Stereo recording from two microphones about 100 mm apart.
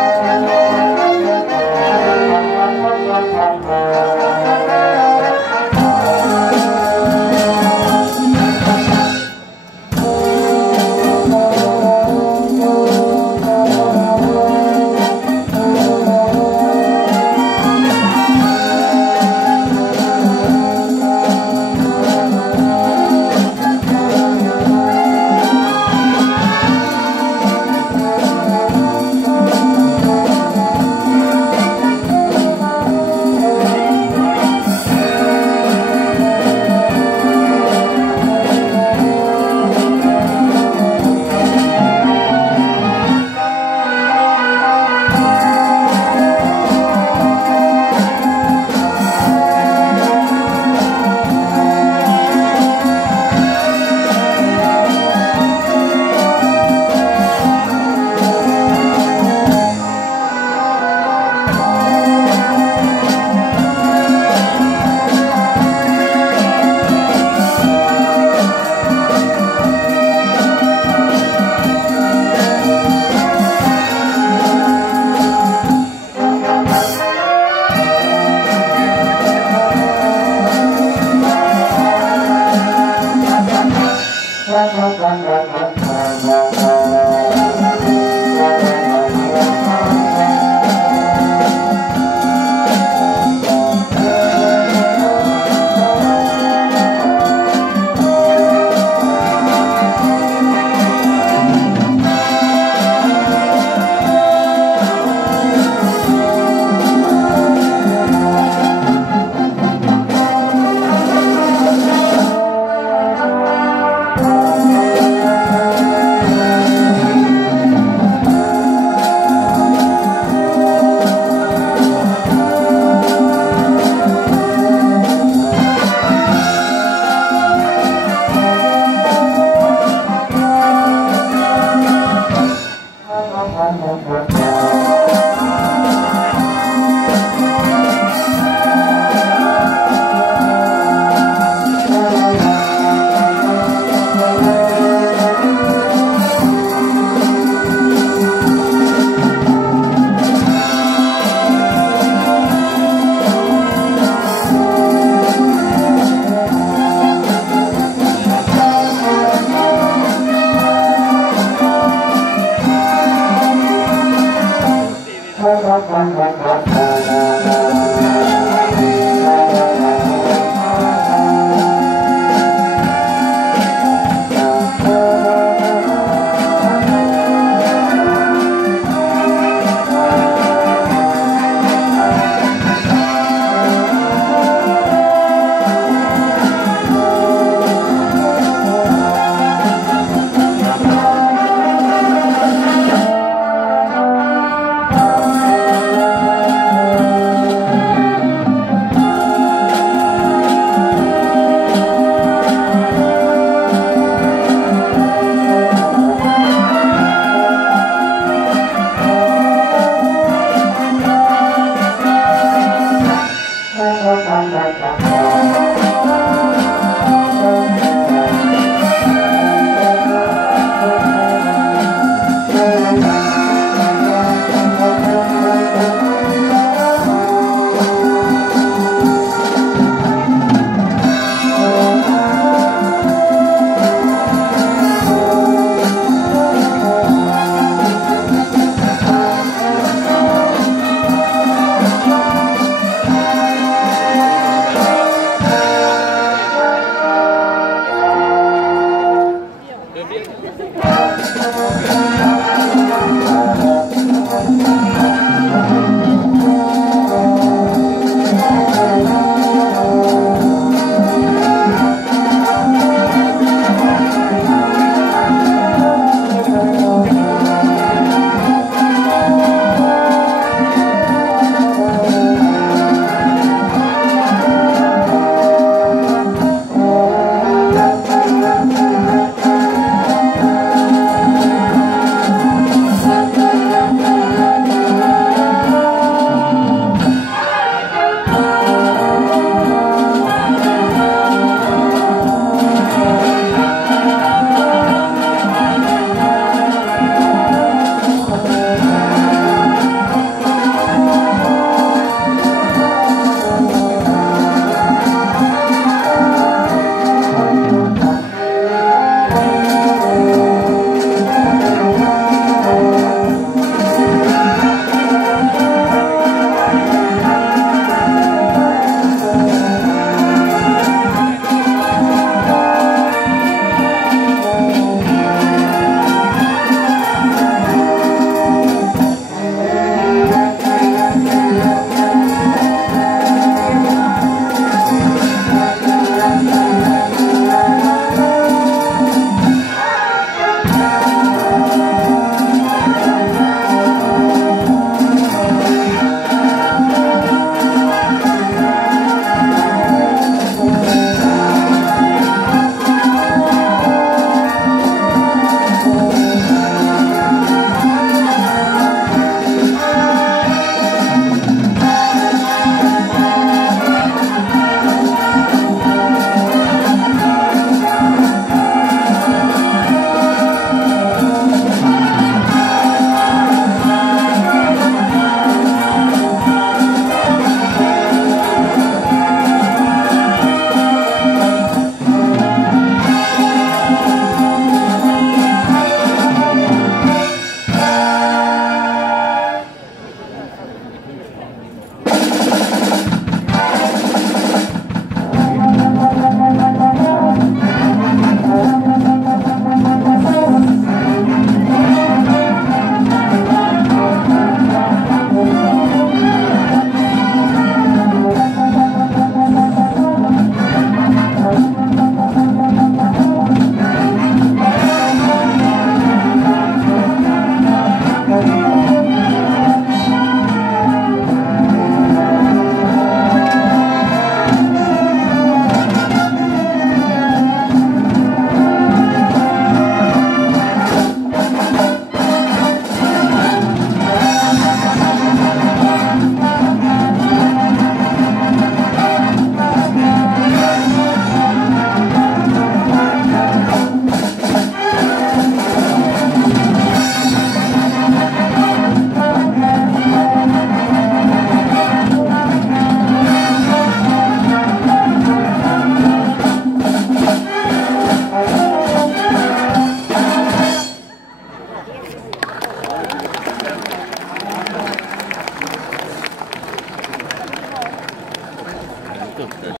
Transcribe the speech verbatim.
Good.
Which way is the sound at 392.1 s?
30° left (ahead or behind).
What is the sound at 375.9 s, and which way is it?
Music, 25° left (ahead or behind).